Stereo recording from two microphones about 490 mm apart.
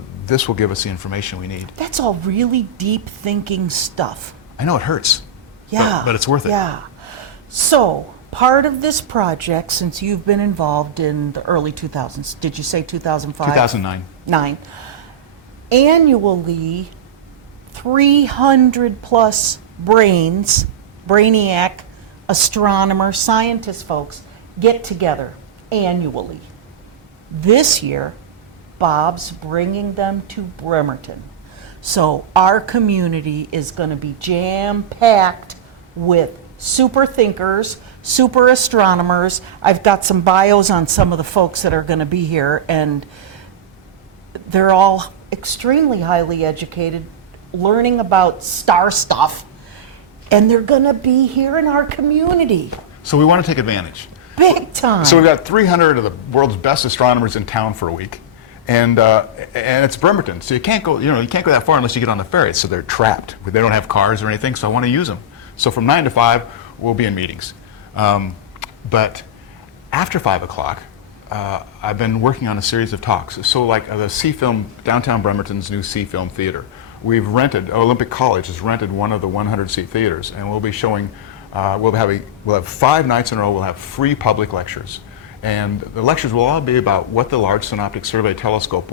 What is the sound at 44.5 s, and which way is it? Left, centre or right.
Speech, right.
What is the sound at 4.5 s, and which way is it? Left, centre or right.
Speech, left.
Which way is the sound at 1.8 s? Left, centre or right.
Right.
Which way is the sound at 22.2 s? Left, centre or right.
Right.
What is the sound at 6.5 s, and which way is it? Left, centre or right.
A woman's voice, right.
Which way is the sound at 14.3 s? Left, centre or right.
Right.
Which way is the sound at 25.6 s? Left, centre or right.
Right.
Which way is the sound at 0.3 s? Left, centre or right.
Left.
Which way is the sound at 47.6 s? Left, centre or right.
Right.